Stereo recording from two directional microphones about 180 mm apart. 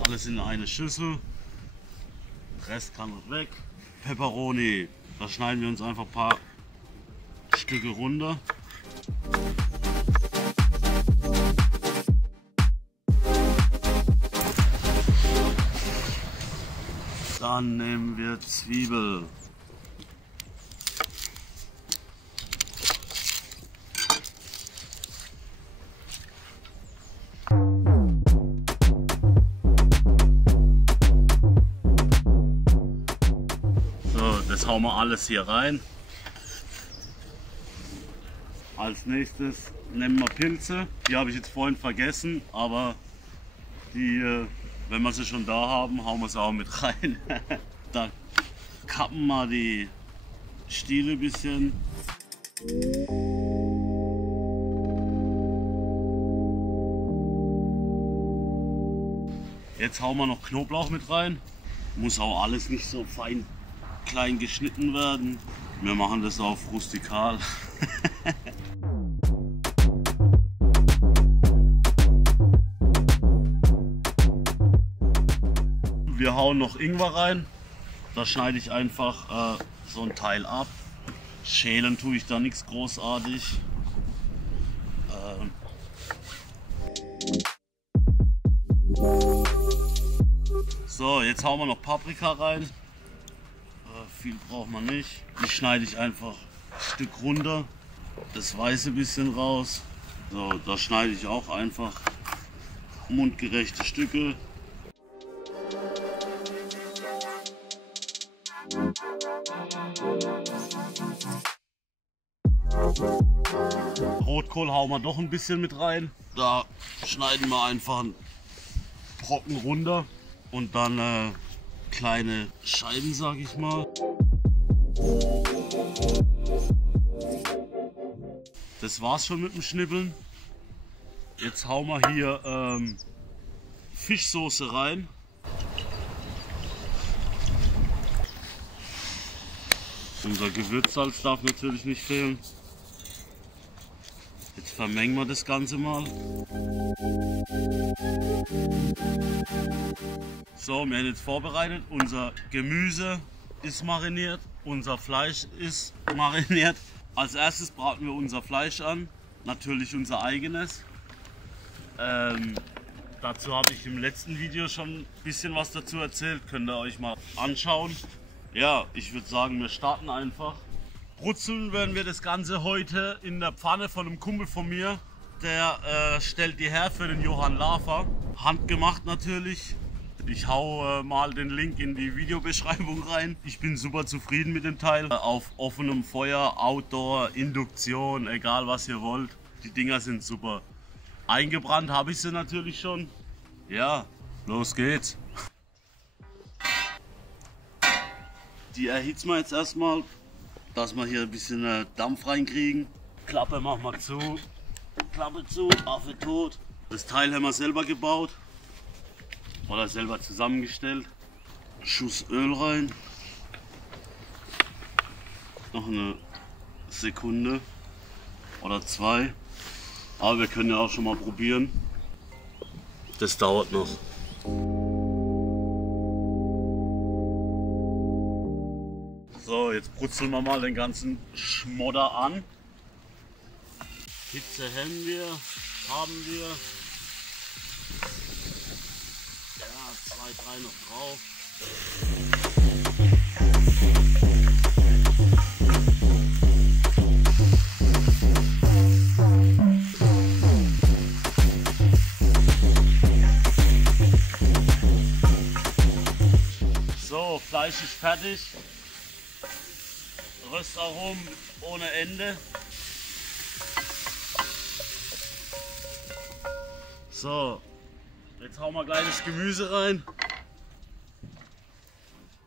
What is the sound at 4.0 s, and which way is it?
Speech, 5° left (ahead or behind).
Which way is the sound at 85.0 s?
Centre (ahead or behind).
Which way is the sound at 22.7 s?
Centre (ahead or behind).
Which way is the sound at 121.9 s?
Centre (ahead or behind).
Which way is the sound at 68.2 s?
Centre (ahead or behind).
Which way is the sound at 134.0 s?
5° right (ahead or behind).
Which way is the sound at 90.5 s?
15° right (ahead or behind).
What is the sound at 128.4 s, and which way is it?
Speech, centre (ahead or behind).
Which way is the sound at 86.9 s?
Centre (ahead or behind).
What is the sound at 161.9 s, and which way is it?
A man's voice, 10° left (ahead or behind).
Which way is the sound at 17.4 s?
10° left (ahead or behind).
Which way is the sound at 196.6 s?
5° right (ahead or behind).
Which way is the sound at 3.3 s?
15° left (ahead or behind).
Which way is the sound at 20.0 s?
Centre (ahead or behind).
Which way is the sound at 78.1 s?
5° right (ahead or behind).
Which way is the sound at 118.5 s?
Centre (ahead or behind).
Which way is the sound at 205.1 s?
5° right (ahead or behind).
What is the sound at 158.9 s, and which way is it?
A man's voice, centre (ahead or behind).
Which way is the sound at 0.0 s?
Centre (ahead or behind).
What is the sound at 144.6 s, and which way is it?
Speech, centre (ahead or behind).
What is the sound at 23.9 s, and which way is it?
Cutlery, centre (ahead or behind).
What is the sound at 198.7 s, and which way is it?
Speech, centre (ahead or behind).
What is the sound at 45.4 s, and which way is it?
Speech, centre (ahead or behind).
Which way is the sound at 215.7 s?
Centre (ahead or behind).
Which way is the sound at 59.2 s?
Centre (ahead or behind).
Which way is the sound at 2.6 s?
Centre (ahead or behind).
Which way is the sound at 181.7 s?
Centre (ahead or behind).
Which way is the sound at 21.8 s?
Centre (ahead or behind).